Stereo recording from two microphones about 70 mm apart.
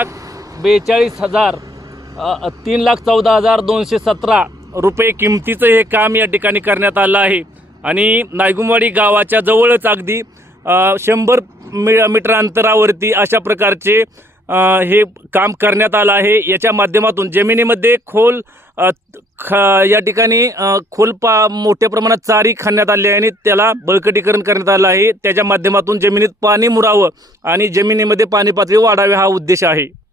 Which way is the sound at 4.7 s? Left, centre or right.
Right.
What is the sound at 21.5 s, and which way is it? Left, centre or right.
Speech, right.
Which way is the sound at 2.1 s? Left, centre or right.
Centre.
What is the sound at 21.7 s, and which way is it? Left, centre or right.
Speech, right.